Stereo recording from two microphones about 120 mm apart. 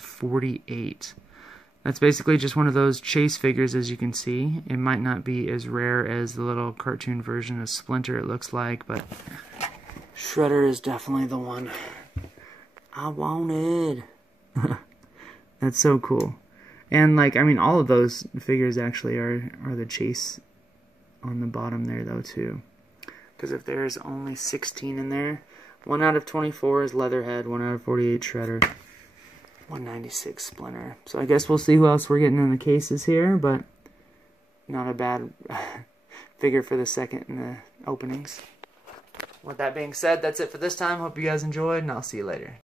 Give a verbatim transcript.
forty-eight. That's basically just one of those chase figures, as you can see. It might not be as rare as the little cartoon version of Splinter it looks like, but Shredder is definitely the one I wanted. That's so cool. And, like, I mean, all of those figures actually are, are the chase on the bottom there, though, too. Because if there's only sixteen in there, one out of twenty-four is Leatherhead, one out of forty-eight Shredder, one ninety-six Splinter. So I guess we'll see who else we're getting in the cases here, but not a bad figure for the second in the openings. With that being said, that's it for this time. Hope you guys enjoyed, and I'll see you later.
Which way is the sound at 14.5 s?
5° left (ahead or behind).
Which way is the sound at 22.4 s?
25° left (ahead or behind).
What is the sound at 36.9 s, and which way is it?
Speech, 10° left (ahead or behind).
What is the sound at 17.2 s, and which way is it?
Speech, 25° left (ahead or behind).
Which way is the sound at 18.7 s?
30° left (ahead or behind).